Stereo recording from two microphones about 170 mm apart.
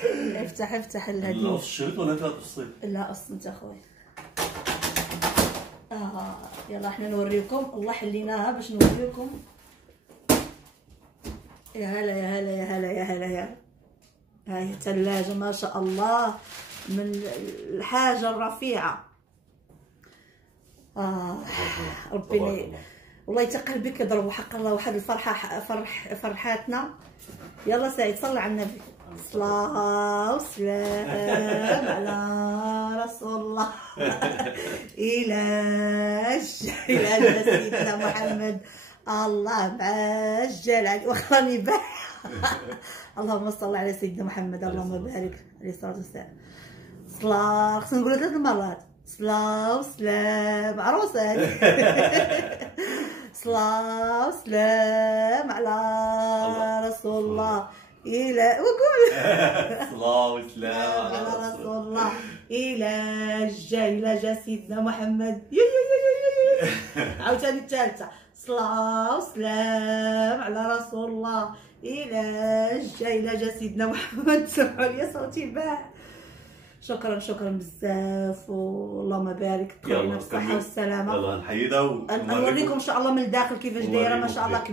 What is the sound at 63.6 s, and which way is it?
Speech, 10° left (ahead or behind).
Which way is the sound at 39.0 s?
20° left (ahead or behind).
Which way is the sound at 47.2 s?
20° left (ahead or behind).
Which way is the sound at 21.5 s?
20° left (ahead or behind).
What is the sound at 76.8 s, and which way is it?
Speech, 15° left (ahead or behind).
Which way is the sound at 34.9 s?
15° left (ahead or behind).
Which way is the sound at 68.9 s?
10° left (ahead or behind).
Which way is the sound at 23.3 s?
15° left (ahead or behind).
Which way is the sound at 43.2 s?
20° left (ahead or behind).